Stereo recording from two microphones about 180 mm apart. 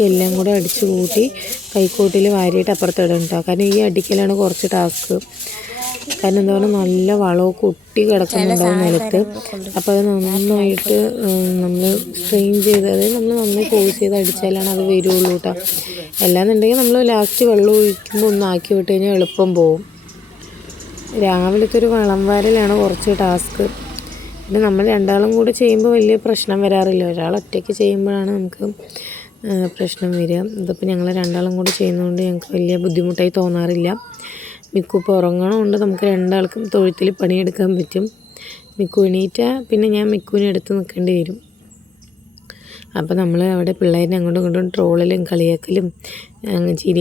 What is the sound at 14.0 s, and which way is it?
Speech, centre (ahead or behind).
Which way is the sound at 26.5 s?
40° right (ahead or behind).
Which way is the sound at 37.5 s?
5° left (ahead or behind).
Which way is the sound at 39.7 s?
40° right (ahead or behind).